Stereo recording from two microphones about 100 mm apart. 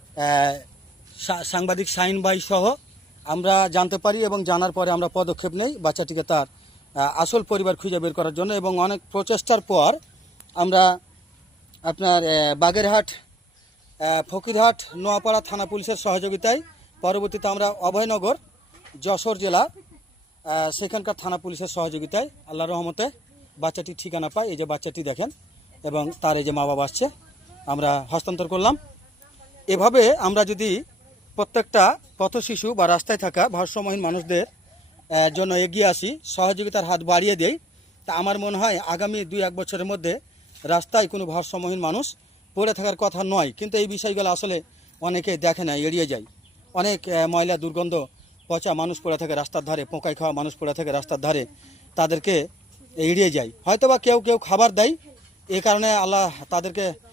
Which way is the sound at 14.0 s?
75° left (ahead or behind).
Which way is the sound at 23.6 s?
90° left.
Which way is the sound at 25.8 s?
90° left.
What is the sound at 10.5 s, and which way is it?
A man's voice, 65° left (ahead or behind).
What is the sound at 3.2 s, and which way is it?
A man's voice, 70° left (ahead or behind).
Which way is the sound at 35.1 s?
90° left.